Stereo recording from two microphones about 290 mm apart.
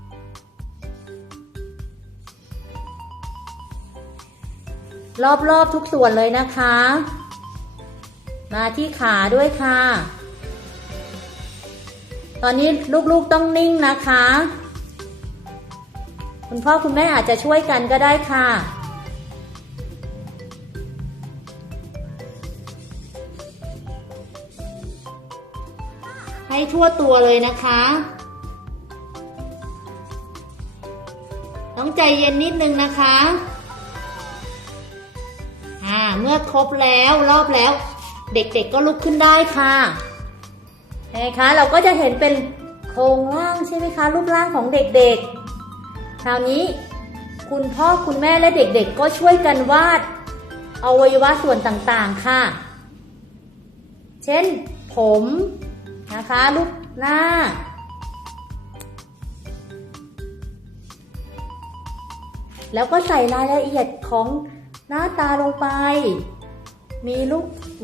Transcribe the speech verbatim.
รอบๆทุกส่วนเลยนะคะมาที่ขาด้วยค่ะตอนนี้ลูกๆต้องนิ่งนะคะคุณพ่อคุณแม่อาจจะช่วยกันก็ได้ค่ะให้ทั่วตัวเลยนะคะต้องใจเย็นนิดนึงนะคะอ่าเมื่อครบแล้วรอบแล้วเด็กๆ ก็ลุกขึ้นได้ค่ะเห็นไหมคะเราก็จะเห็นเป็นโครงร่างใช่ไหมคะรูปร่างของเด็กๆคราวนี้คุณพ่อคุณแม่และเด็กๆก็ช่วยกันวาดอวัยวะส่วนต่างๆค่ะเช่นผมนะคะรูปหน้าแล้วก็ใส่รายละเอียดของหน้าตาลงไปมีลูก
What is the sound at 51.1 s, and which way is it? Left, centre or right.
A woman's voice, centre.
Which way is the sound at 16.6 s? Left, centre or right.
Centre.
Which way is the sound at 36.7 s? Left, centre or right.
Right.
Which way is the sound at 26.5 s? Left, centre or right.
Right.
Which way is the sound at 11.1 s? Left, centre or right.
Centre.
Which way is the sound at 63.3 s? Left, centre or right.
Centre.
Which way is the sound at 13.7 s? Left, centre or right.
Centre.